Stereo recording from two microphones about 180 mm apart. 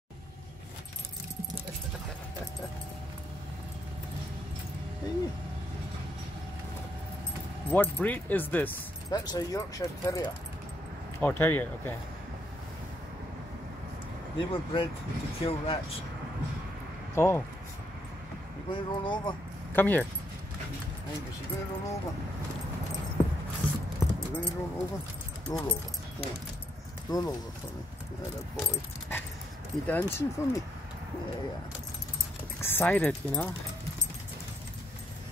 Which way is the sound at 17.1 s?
15° left (ahead or behind).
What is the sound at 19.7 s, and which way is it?
Speech, 10° left (ahead or behind).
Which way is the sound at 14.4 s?
30° left (ahead or behind).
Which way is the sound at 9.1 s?
20° left (ahead or behind).